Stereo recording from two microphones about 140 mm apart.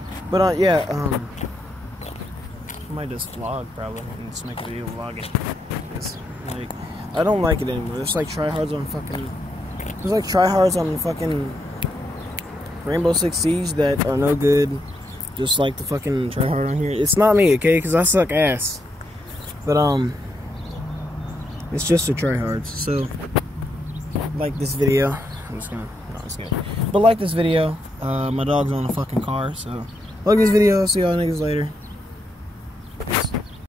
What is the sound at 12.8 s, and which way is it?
Speech, 25° right (ahead or behind).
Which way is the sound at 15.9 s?
20° right (ahead or behind).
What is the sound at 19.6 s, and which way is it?
Speech, 20° right (ahead or behind).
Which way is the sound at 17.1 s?
15° right (ahead or behind).